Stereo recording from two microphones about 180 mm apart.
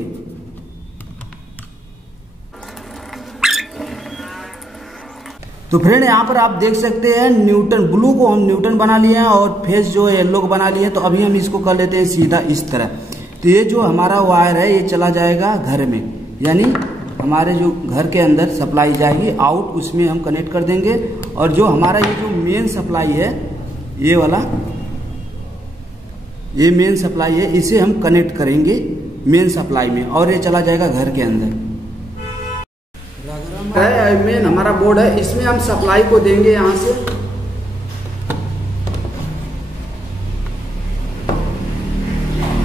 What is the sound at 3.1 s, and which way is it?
Livestock, centre (ahead or behind).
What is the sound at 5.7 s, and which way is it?
A man's voice, 15° right (ahead or behind).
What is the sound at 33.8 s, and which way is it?
A woman's voice, centre (ahead or behind).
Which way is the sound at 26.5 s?
20° right (ahead or behind).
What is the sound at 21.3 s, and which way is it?
A man's voice, 10° right (ahead or behind).